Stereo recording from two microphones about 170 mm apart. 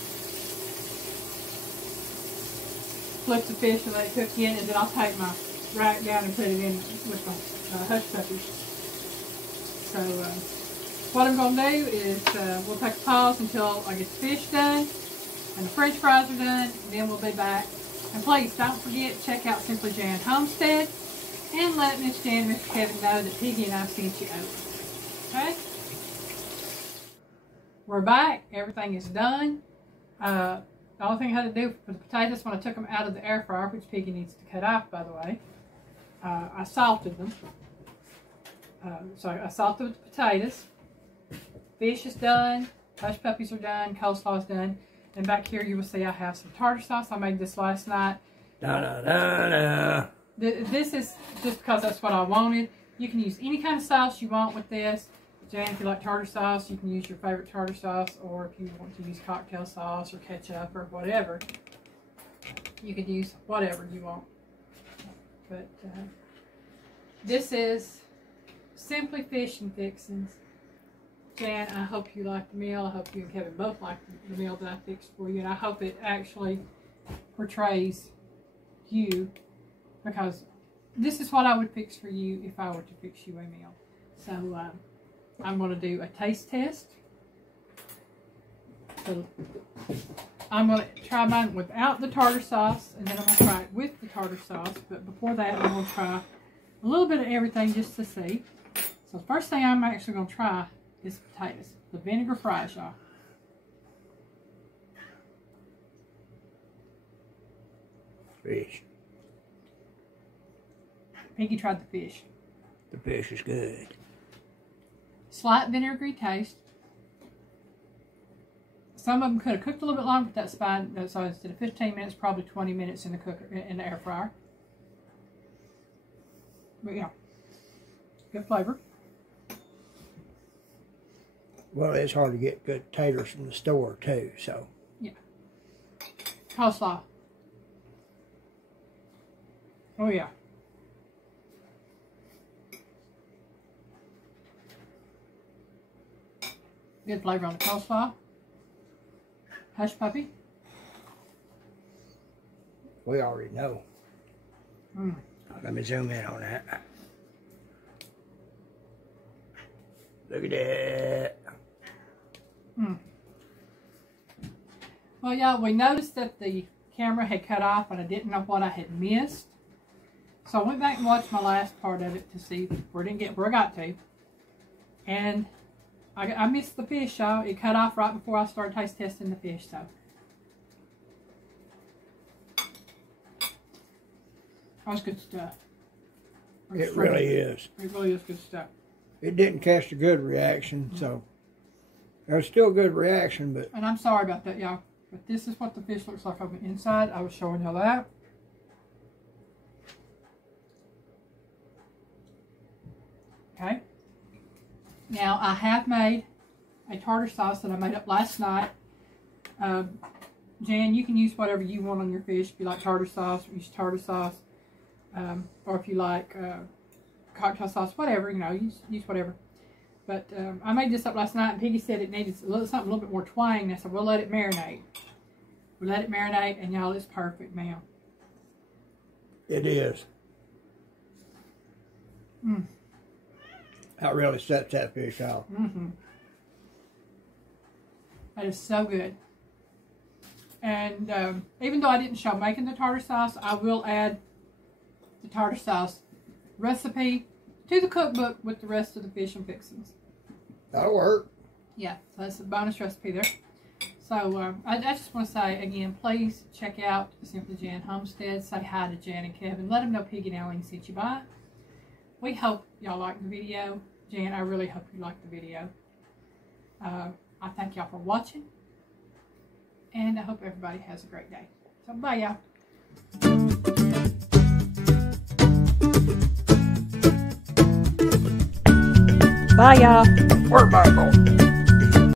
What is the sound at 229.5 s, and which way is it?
Speech, 30° right (ahead or behind).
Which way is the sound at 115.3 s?
Centre (ahead or behind).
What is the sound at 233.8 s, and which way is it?
Speech, 40° right (ahead or behind).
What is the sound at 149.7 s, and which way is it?
Speech, centre (ahead or behind).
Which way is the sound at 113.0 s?
45° right (ahead or behind).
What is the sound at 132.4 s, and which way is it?
Speech, 45° right (ahead or behind).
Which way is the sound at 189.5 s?
40° right (ahead or behind).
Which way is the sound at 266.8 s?
Centre (ahead or behind).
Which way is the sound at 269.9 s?
Centre (ahead or behind).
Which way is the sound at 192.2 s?
40° right (ahead or behind).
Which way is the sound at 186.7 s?
60° right (ahead or behind).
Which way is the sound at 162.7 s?
Centre (ahead or behind).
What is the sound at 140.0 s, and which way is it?
Speech, centre (ahead or behind).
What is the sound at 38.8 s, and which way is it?
Speech, centre (ahead or behind).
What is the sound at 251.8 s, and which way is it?
A woman's voice, centre (ahead or behind).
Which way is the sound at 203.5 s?
Centre (ahead or behind).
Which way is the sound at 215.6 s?
Centre (ahead or behind).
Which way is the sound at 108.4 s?
60° right (ahead or behind).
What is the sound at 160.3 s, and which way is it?
Speech, 10° right (ahead or behind).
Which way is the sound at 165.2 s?
Centre (ahead or behind).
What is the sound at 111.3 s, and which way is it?
Speech, centre (ahead or behind).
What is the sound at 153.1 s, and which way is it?
Speech, 60° right (ahead or behind).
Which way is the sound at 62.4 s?
15° left (ahead or behind).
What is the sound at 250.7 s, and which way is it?
Speech, 70° right (ahead or behind).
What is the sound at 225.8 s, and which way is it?
Speech, centre (ahead or behind).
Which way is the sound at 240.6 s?
Centre (ahead or behind).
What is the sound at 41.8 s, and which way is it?
Speech, centre (ahead or behind).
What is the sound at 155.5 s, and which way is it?
Speech, 20° right (ahead or behind).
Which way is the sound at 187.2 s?
40° right (ahead or behind).